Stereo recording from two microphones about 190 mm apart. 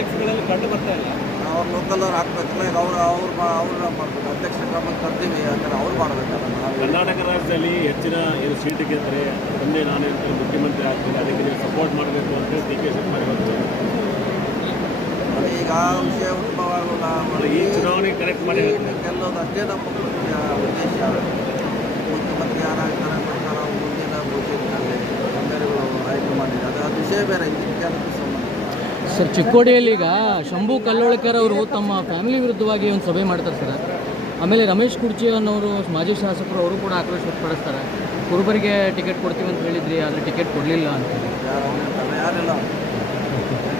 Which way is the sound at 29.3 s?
25° right (ahead or behind).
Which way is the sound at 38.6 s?
Centre (ahead or behind).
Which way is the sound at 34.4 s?
25° right (ahead or behind).